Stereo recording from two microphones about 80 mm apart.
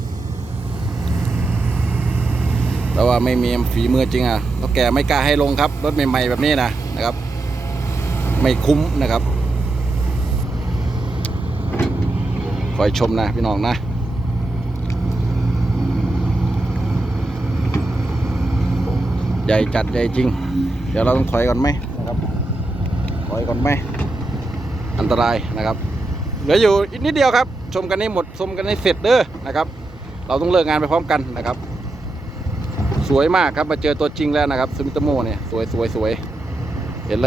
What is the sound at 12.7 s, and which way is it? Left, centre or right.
Speech, centre.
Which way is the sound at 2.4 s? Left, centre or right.
Centre.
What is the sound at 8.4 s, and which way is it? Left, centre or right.
Speech, centre.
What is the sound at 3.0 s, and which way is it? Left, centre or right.
Speech, centre.